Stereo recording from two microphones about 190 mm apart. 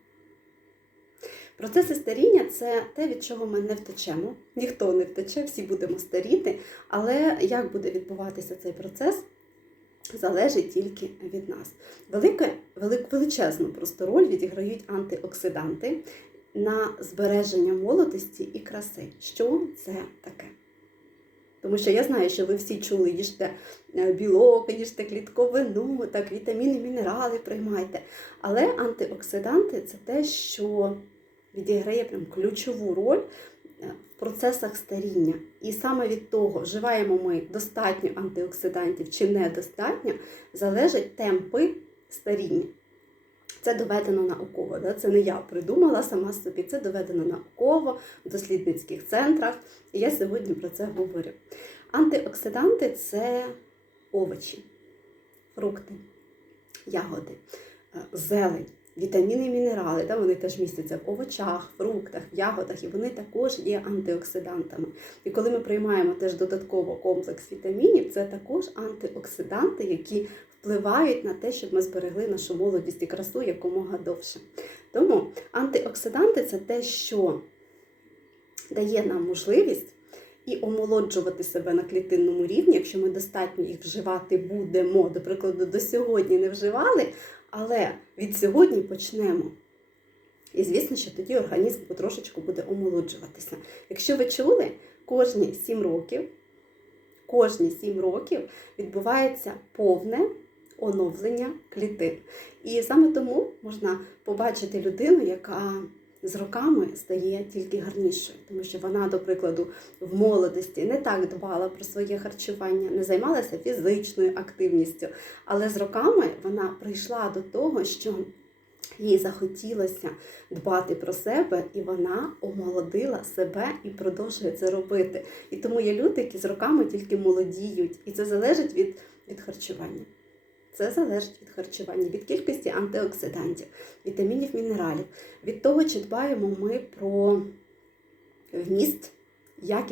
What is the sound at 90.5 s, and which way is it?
Speech, 15° right (ahead or behind).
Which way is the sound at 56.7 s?
15° right (ahead or behind).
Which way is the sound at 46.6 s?
15° right (ahead or behind).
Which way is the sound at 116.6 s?
15° right (ahead or behind).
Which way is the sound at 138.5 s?
15° right (ahead or behind).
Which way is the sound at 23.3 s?
15° right (ahead or behind).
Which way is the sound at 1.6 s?
15° right (ahead or behind).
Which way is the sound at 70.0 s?
15° right (ahead or behind).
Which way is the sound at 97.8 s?
15° right (ahead or behind).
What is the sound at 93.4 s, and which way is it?
Speech, 15° right (ahead or behind).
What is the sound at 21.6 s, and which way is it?
Speech, 15° right (ahead or behind).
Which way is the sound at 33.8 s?
15° right (ahead or behind).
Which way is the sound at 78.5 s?
15° right (ahead or behind).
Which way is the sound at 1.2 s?
15° right (ahead or behind).